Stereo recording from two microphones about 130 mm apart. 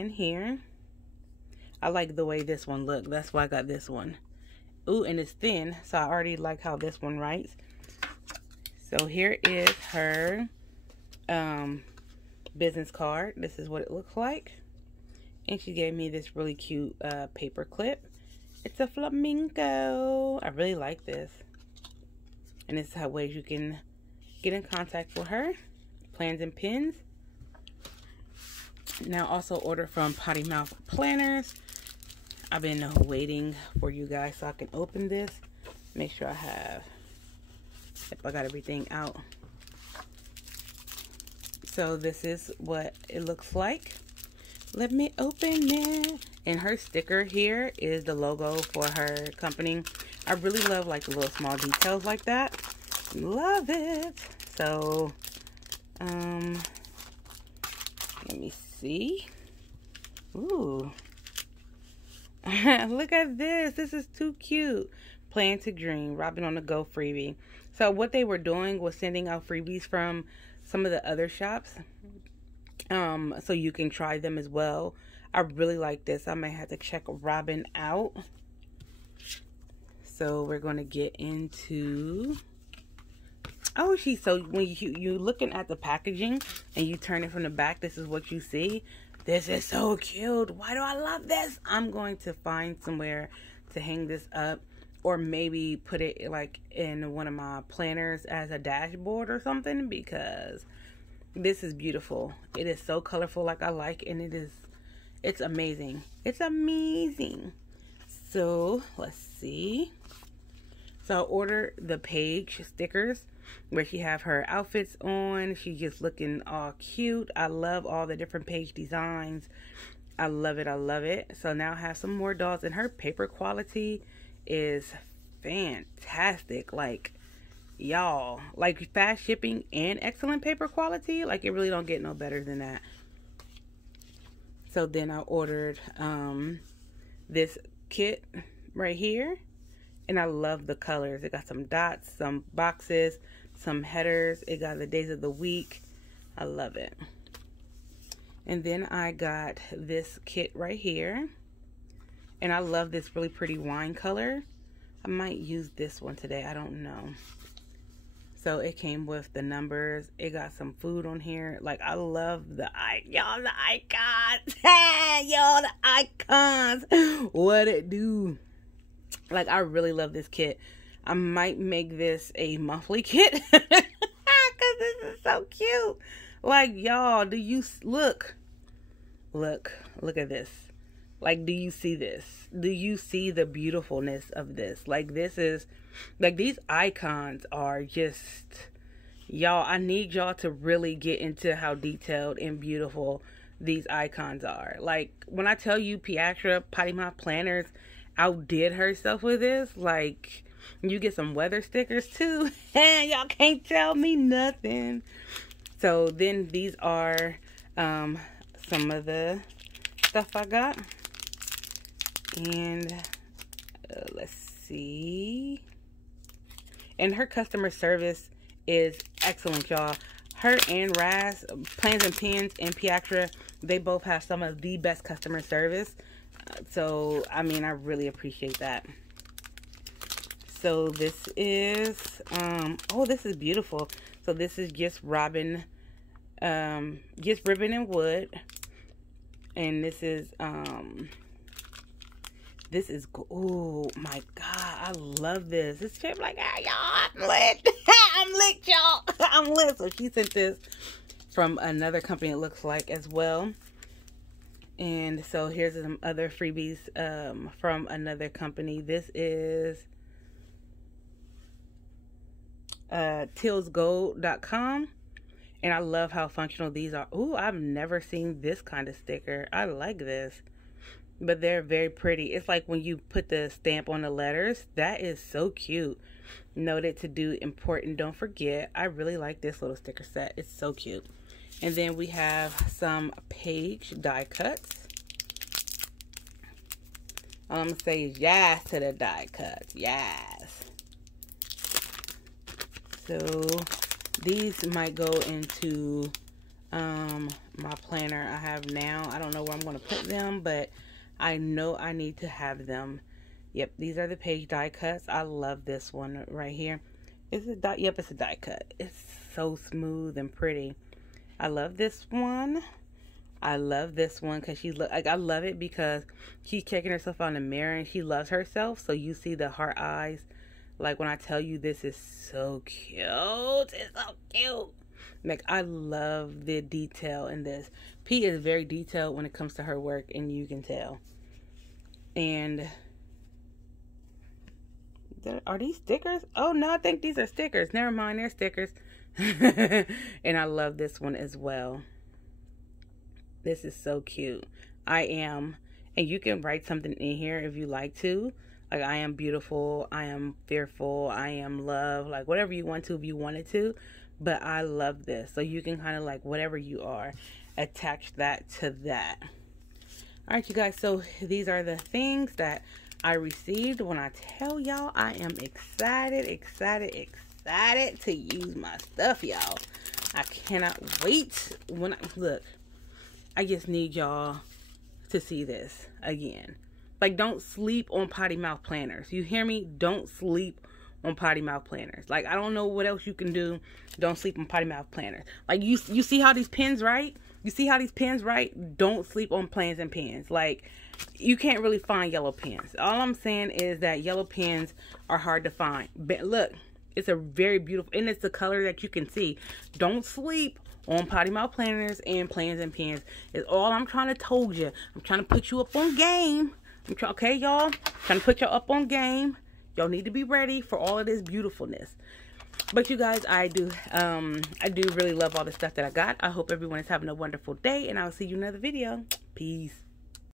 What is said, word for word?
In here, I like the way this one looked. That's why I got this one. Ooh, and it's thin, so I already like how this one writes. So here is her um, business card. This is what it looks like. And she gave me this really cute uh, paper clip. It's a flamingo. I really like this. And this is how ways you can get in contact with her. Plans and pins. Now also order from Potty Mouth Planners. I've been waiting for you guys so I can open this. Make sure I have, yep, I got everything out. So this is what it looks like. Let me open it. And her sticker here is the logo for her company. I really love like the little small details like that. Love it. So, um, let me see. Ooh. Look at this. This is too cute. Plan to Dream, Robin on the Go freebie. So what they were doing was sending out freebies from some of the other shops. Um, so you can try them as well. I really like this. I might have to check Robin out. So we're going to get into... Oh, she's so... When you, you're looking at the packaging and you turn it from the back, this is what you see. This is so cute. Why do I love this? I'm going to find somewhere to hang this up. Or maybe put it like in one of my planners as a dashboard or something. Because this is beautiful. It is so colorful like I like. And it is... It's amazing. It's amazing. So, let's see. So, I ordered the page stickers where she have her outfits on. She's just looking all cute. I love all the different page designs. I love it. I love it. So, now I have some more dolls. And her paper quality is fantastic. Like, y'all. Like, fast shipping and excellent paper quality. Like, it really don't get no better than that. So then I ordered um, this kit right here. And I love the colors. It got some dots, some boxes, some headers. It got the days of the week. I love it. And then I got this kit right here. And I love this really pretty wine color. I might use this one today. I don't know. So it came with the numbers. It got some food on here. Like, I love the, y'all, the icons. Y'all, the icons. What it do? Like, I really love this kit. I might make this a monthly kit. Because this is so cute. Like, y'all, do you, look. Look. Look at this. Like, do you see this? Do you see the beautifulness of this? Like, this is, like, these icons are just, y'all, I need y'all to really get into how detailed and beautiful these icons are. Like, when I tell you Piatra Potty Mouth Planners outdid herself with this, like, you get some weather stickers too. And y'all can't tell me nothing. So, then these are um, some of the stuff I got. And uh, let's see. And her customer service is excellent, y'all. Her and Raz, Plans and Pens and Piactra, they both have some of the best customer service. Uh, so, I mean, I really appreciate that. So, this is, um, oh, this is beautiful. So, this is just Robin, um, just ribbon and wood. And this is, um, this is, oh my God, I love this. It's shaped like, ah, y'all, I'm lit. I'm lit, y'all. I'm lit. So she sent this from another company, it looks like, as well. And so here's some other freebies um, from another company. This is uh, Teals Gold dot com. And I love how functional these are. Ooh, I've never seen this kind of sticker. I like this. But they're very pretty. It's like when you put the stamp on the letters. That is so cute. Noted to do important, don't forget. I really like this little sticker set. It's so cute. And then we have some page die cuts. I'm going to say yes to the die cuts. Yes. So these might go into um, my planner I have now. I don't know where I'm going to put them, but I know I need to have them. Yep, these are the page die cuts. I love this one right here. Is it die? Yep, it's a die cut. It's so smooth and pretty. I love this one. I love this one because she look like I love it because she's checking herself out in the mirror and she loves herself. So you see the heart eyes. Like when I tell you this is so cute. It's so cute. Like I love the detail in this. P is very detailed when it comes to her work, and you can tell. And are these stickers? Oh no, I think these are stickers. Never mind, they're stickers. And I love this one as well. This is so cute. I am, and you can write something in here if you like to. Like, I am beautiful, I am fearful, I am love, like whatever you want to if you wanted to. But I love this. So you can kind of like whatever you are, attach that to that. All right, you guys. So these are the things that I received. When I tell y'all, I am excited, excited, excited to use my stuff, y'all. I cannot wait. When I look, I just need y'all to see this again. Like, don't sleep on Potty Mouth planners. You hear me? Don't sleep on Potty Mouth planners. Like, I don't know what else you can do. Don't sleep on Potty Mouth planners. Like, you you see how these pens write? You see how these pens write? Don't sleep on Plans and Pens. Like, you can't really find yellow pens. All I'm saying is that yellow pens are hard to find. But look, it's a very beautiful, and it's the color that you can see. Don't sleep on Potty Mouth planners and Plans and Pens. It's all I'm trying to told you. I'm trying to put you up on game. I'm trying, okay, y'all? Trying to put y'all up on game. Y'all need to be ready for all of this beautifulness. But you guys, I do um I do really love all the stuff that I got. I hope everyone is having a wonderful day, and I'll see you in another video. Peace.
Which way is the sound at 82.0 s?
50° left (ahead or behind).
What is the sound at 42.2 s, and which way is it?
Speech, 20° left (ahead or behind).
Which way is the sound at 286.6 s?
20° left (ahead or behind).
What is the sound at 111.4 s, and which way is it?
Speech, 20° left (ahead or behind).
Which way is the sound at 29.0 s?
40° left (ahead or behind).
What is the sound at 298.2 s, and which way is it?
Speech, 30° left (ahead or behind).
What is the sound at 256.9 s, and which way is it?
Speech, 15° left (ahead or behind).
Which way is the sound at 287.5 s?
30° left (ahead or behind).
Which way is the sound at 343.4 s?
10° left (ahead or behind).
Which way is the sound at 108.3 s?
40° left (ahead or behind).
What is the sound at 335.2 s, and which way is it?
Speech, 25° left (ahead or behind).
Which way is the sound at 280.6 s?
50° left (ahead or behind).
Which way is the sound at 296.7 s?
30° left (ahead or behind).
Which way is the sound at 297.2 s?
15° left (ahead or behind).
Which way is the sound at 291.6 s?
15° left (ahead or behind).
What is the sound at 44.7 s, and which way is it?
Speech, 45° left (ahead or behind).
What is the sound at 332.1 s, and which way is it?
Speech, 20° left (ahead or behind).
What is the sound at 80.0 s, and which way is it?
Speech, 25° left (ahead or behind).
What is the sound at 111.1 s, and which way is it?
Speech, 35° left (ahead or behind).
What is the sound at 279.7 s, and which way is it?
Speech, 30° left (ahead or behind).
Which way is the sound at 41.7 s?
35° left (ahead or behind).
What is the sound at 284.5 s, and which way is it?
Crumpling, 15° left (ahead or behind).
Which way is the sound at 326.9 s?
20° left (ahead or behind).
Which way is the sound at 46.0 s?
35° left (ahead or behind).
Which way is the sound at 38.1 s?
25° left (ahead or behind).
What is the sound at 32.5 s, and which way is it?
Speech, 50° left (ahead or behind).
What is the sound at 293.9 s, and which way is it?
Speech, 15° left (ahead or behind).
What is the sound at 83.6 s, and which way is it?
Speech, 20° left (ahead or behind).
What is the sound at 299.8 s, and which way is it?
Speech, 5° left (ahead or behind).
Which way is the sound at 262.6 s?
20° left (ahead or behind).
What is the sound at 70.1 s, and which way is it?
Speech, 10° left (ahead or behind).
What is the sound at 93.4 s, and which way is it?
Speech, 20° left (ahead or behind).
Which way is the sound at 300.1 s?
30° left (ahead or behind).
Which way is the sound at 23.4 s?
15° left (ahead or behind).